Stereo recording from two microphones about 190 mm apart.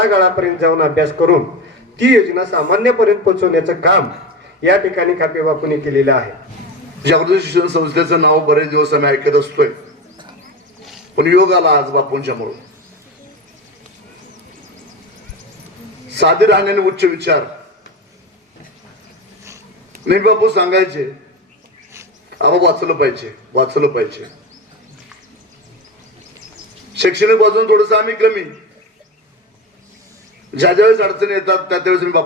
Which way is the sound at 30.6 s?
65° right (ahead or behind).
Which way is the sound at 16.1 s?
65° right (ahead or behind).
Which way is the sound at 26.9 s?
65° right (ahead or behind).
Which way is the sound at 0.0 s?
65° right (ahead or behind).